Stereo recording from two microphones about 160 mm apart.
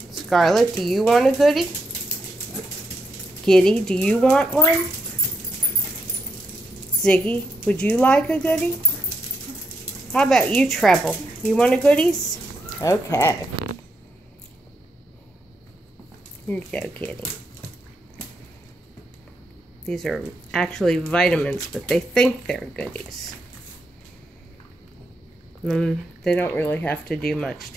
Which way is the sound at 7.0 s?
5° left (ahead or behind).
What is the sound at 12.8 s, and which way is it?
Speech, 15° left (ahead or behind).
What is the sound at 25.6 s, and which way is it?
Speech, 5° left (ahead or behind).